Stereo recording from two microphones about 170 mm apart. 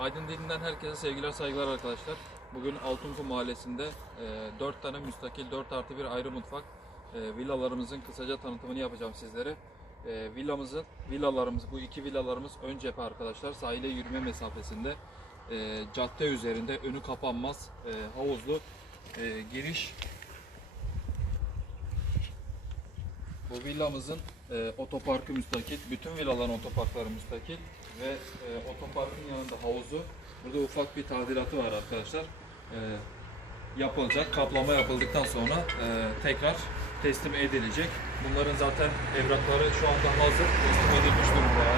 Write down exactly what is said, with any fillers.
Aydın Dilinden herkese sevgiler, saygılar arkadaşlar. Bugün Altınkum Mahallesi'nde e, dört tane müstakil dört artı bir ayrı mutfak e, villalarımızın kısaca tanıtımını yapacağım sizlere. E, villamızın, villalarımız, bu iki villalarımız ön cephe arkadaşlar. Sahile yürüme mesafesinde, e, cadde üzerinde, önü kapanmaz, e, havuzlu, e, giriş. Bu villamızın e, otoparkı müstakil, bütün villaların otoparkları müstakil ve e, otoparkın yanında havuzu. Burada ufak bir tadilatı var arkadaşlar. E, yapılacak, kaplama yapıldıktan sonra e, tekrar teslim edilecek. Bunların zaten evrakları şu anda hazır, teslim edilmiş durumda.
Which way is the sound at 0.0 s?
Centre (ahead or behind).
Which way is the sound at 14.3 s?
25° left (ahead or behind).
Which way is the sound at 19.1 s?
80° left.